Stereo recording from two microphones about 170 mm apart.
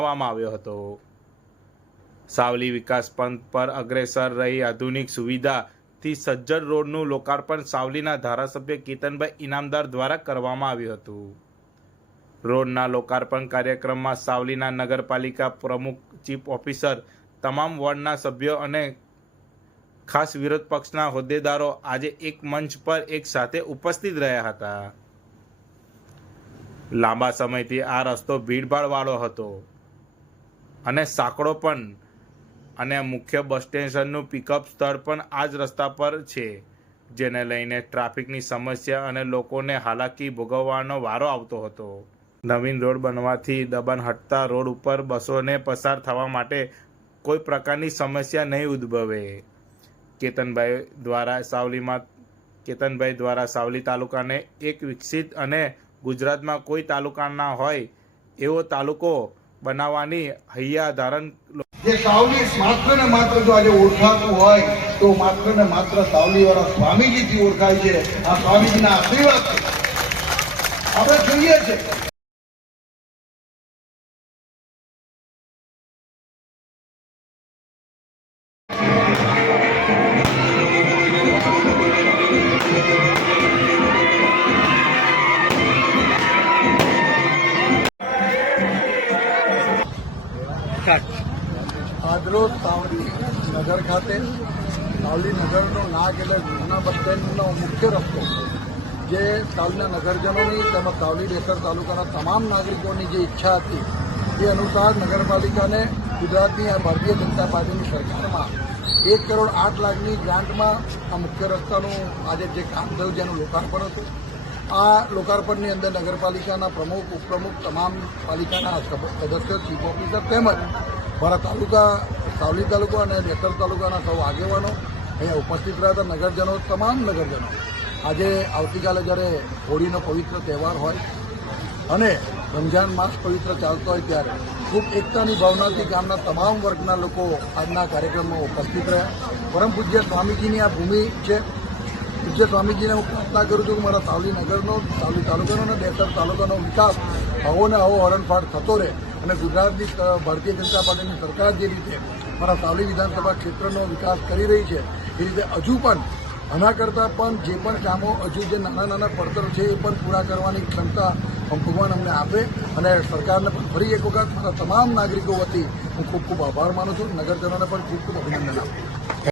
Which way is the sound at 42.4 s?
15° right (ahead or behind).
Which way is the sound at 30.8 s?
10° right (ahead or behind).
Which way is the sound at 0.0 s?
5° right (ahead or behind).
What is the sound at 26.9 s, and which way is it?
Speech, 10° right (ahead or behind).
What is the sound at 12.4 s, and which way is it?
Speech, 10° right (ahead or behind).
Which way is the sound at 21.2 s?
5° right (ahead or behind).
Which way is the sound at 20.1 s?
10° right (ahead or behind).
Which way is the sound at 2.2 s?
10° right (ahead or behind).